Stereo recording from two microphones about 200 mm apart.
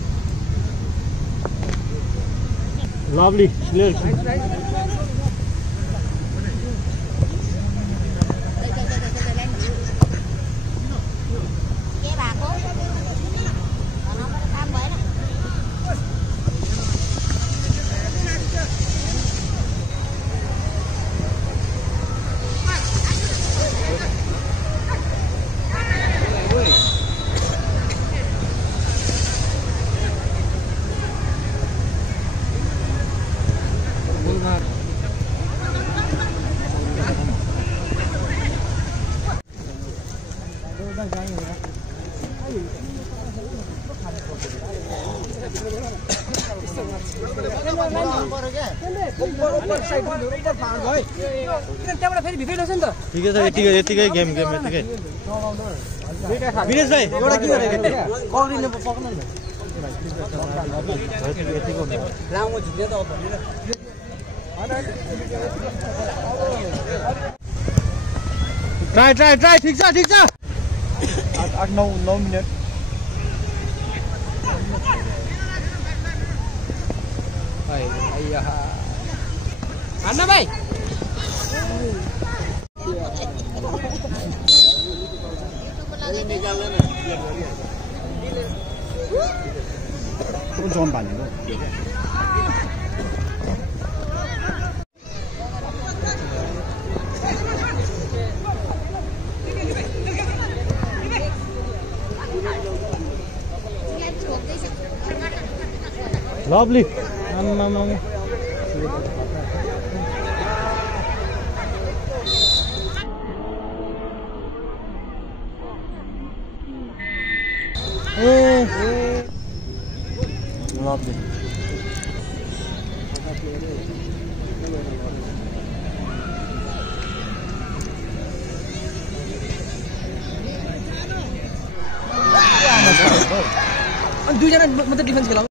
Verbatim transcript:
Lovely, schnell. ठीक है sir यति यति game game यति विनेश भाइ एउटा के गरेको कौरीले पक्न नि यति को लामो झुक्यो त ट्राई ट्राई ट्राई ठीक छ ठीक छ आठ नौ नौ मिनेट Anna भाइ जोन भनेको Lovely. Am am am. Eh. Lovely. दुईजना मात्रै डिफेन्स खेलाउ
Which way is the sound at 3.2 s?
45° left (ahead or behind).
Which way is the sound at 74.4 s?
35° left (ahead or behind).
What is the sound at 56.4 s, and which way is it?
Speech, 15° left (ahead or behind).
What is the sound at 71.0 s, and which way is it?
Vehicle, 35° left (ahead or behind).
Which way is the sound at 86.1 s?
20° right (ahead or behind).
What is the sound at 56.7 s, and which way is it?
Speech, 35° left (ahead or behind).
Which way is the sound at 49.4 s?
5° left (ahead or behind).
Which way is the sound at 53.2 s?
50° left (ahead or behind).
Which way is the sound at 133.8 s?
50° left (ahead or behind).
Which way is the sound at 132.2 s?
40° left (ahead or behind).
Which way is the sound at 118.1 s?
55° left (ahead or behind).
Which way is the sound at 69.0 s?
55° left (ahead or behind).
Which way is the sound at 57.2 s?
15° left (ahead or behind).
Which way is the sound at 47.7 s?
60° left (ahead or behind).